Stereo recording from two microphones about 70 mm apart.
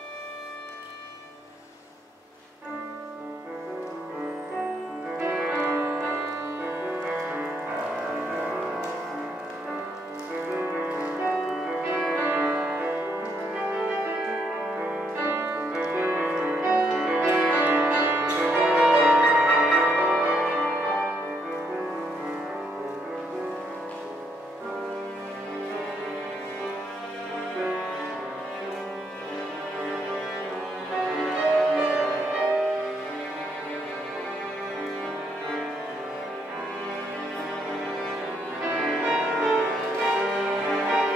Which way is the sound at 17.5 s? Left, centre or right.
Centre.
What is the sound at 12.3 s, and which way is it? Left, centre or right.
Music, right.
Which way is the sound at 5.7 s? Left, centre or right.
Right.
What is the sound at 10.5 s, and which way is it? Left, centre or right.
Music, right.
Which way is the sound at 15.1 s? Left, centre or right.
Right.